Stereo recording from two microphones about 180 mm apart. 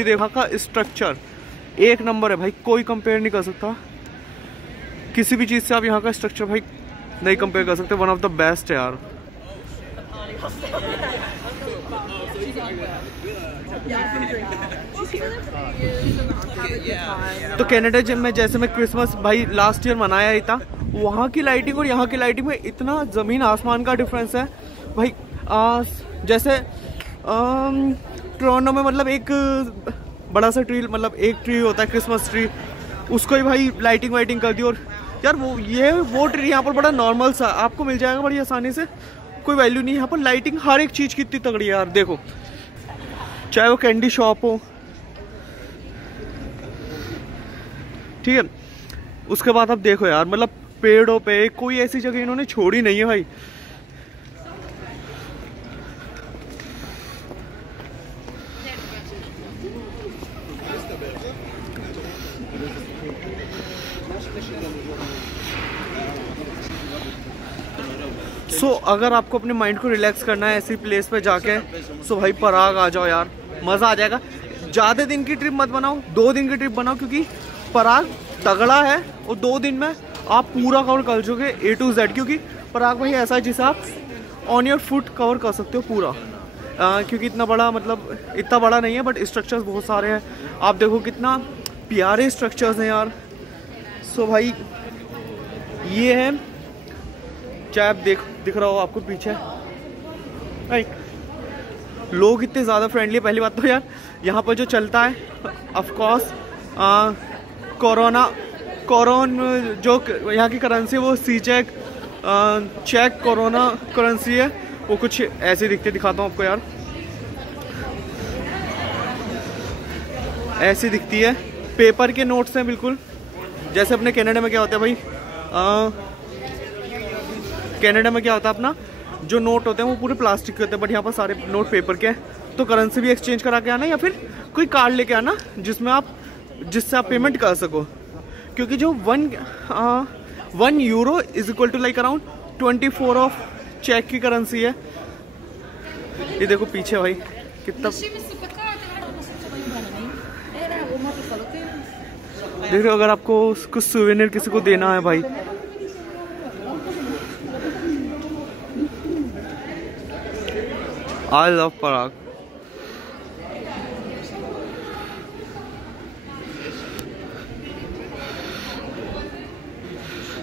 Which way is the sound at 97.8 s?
Centre (ahead or behind).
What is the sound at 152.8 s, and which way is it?
Speech, 10° left (ahead or behind).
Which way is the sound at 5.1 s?
5° left (ahead or behind).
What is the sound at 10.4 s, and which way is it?
Speech, 5° right (ahead or behind).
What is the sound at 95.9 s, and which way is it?
A man's voice, 5° right (ahead or behind).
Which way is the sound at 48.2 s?
25° left (ahead or behind).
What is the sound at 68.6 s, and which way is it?
Speech, centre (ahead or behind).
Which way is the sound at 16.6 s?
25° left (ahead or behind).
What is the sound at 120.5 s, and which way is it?
A man's voice, centre (ahead or behind).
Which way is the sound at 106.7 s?
5° left (ahead or behind).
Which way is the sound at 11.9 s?
25° right (ahead or behind).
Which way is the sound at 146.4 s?
5° left (ahead or behind).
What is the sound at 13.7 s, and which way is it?
Speech, 50° right (ahead or behind).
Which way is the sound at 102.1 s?
Centre (ahead or behind).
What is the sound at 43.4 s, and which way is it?
Speech, 10° left (ahead or behind).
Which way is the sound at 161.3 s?
10° left (ahead or behind).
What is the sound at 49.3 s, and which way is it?
Speech, 10° left (ahead or behind).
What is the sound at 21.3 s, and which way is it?
Speech, centre (ahead or behind).